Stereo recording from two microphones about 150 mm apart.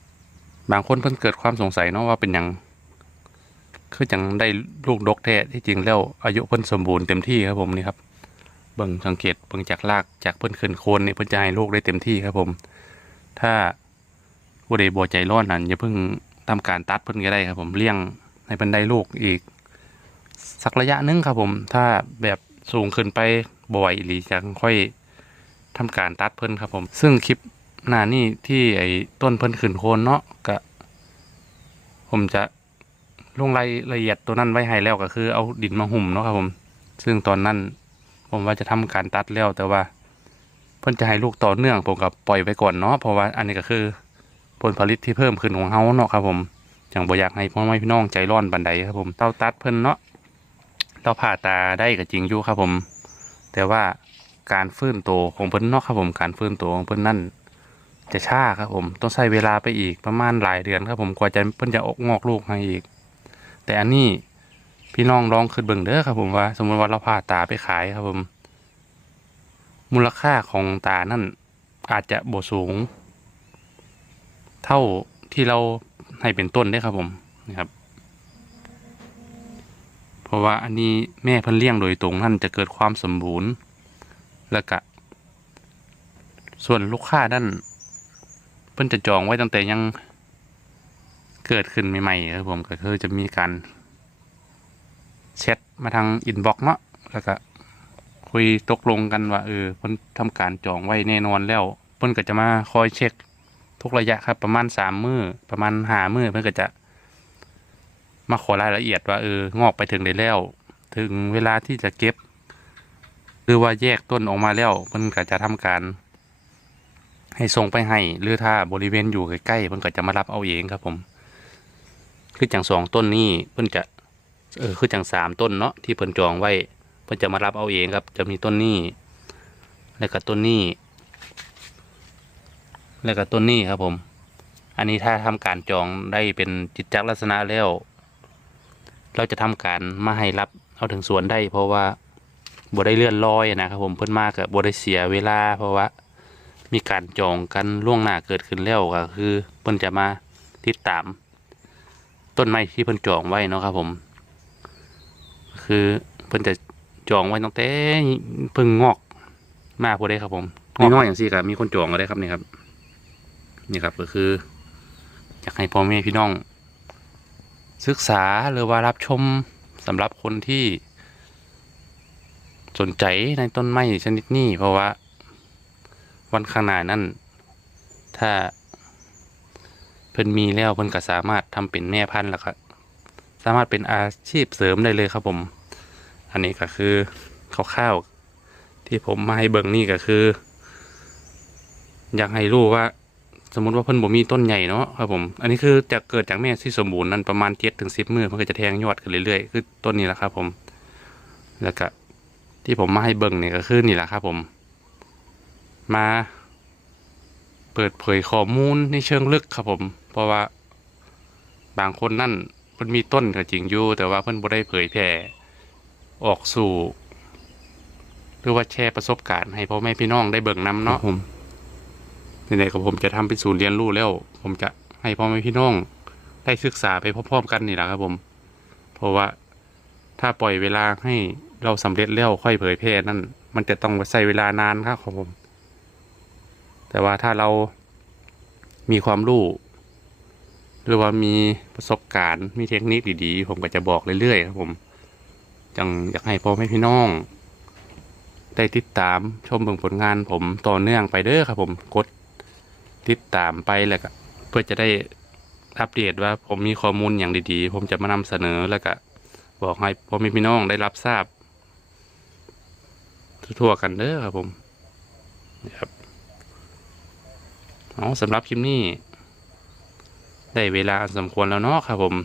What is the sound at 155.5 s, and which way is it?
Speech, 10° right (ahead or behind).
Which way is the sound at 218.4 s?
20° right (ahead or behind).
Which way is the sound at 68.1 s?
10° right (ahead or behind).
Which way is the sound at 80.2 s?
Centre (ahead or behind).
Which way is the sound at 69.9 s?
10° right (ahead or behind).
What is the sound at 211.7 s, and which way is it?
Speech, 10° right (ahead or behind).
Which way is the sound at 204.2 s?
15° right (ahead or behind).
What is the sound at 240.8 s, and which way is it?
Speech, 15° right (ahead or behind).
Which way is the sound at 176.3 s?
10° right (ahead or behind).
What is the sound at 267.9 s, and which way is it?
Speech, centre (ahead or behind).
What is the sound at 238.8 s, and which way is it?
Speech, 20° right (ahead or behind).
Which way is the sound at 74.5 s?
10° right (ahead or behind).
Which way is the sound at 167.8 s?
20° right (ahead or behind).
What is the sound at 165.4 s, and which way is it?
Speech, 10° right (ahead or behind).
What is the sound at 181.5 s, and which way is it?
Speech, 5° right (ahead or behind).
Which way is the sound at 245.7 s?
10° right (ahead or behind).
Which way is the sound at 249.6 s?
20° right (ahead or behind).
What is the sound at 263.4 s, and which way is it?
Speech, centre (ahead or behind).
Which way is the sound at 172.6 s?
5° right (ahead or behind).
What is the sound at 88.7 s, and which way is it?
Speech, 15° right (ahead or behind).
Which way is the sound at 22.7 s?
5° right (ahead or behind).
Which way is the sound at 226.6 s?
15° right (ahead or behind).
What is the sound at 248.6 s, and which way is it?
Speech, 20° right (ahead or behind).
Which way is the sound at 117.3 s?
15° right (ahead or behind).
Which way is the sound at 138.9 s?
5° left (ahead or behind).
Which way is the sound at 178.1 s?
Centre (ahead or behind).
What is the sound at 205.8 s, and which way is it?
Speech, 10° right (ahead or behind).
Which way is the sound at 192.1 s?
5° right (ahead or behind).